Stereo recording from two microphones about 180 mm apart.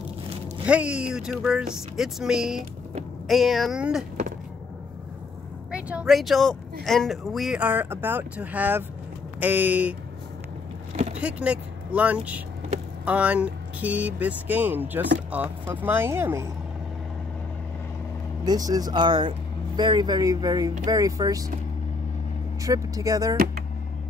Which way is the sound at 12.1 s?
10° right (ahead or behind).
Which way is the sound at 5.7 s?
5° right (ahead or behind).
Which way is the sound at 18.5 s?
20° right (ahead or behind).